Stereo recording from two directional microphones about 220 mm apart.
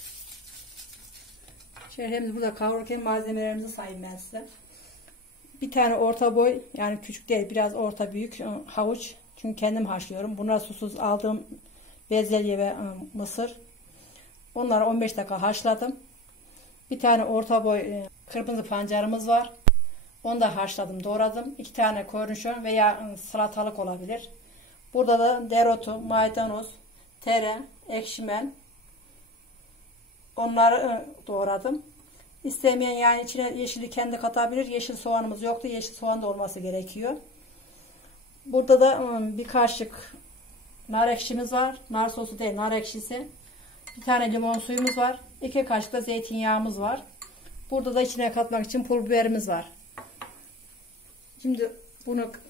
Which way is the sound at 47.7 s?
30° left (ahead or behind).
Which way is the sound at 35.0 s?
30° left (ahead or behind).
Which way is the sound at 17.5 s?
35° left (ahead or behind).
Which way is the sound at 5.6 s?
40° left (ahead or behind).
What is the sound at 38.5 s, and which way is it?
Dishes, 30° left (ahead or behind).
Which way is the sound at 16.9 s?
35° left (ahead or behind).